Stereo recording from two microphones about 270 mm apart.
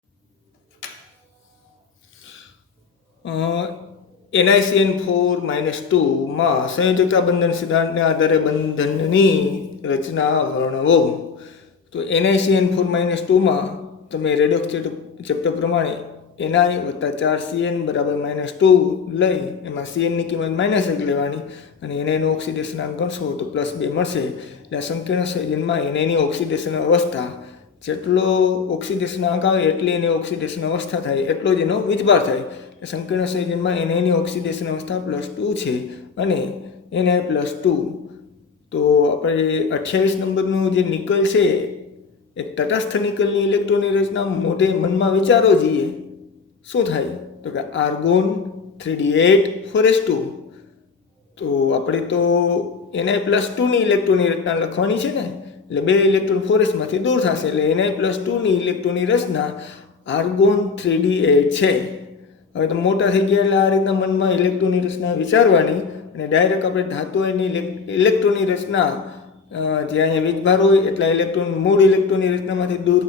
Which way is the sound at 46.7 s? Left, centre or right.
Left.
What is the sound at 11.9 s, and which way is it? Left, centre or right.
A man's voice, left.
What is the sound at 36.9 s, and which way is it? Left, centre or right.
A man's voice, left.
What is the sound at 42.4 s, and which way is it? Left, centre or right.
A man's voice, left.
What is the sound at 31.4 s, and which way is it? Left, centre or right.
A man's voice, left.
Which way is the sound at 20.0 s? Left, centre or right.
Left.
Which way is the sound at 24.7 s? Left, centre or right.
Left.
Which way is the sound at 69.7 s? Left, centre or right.
Left.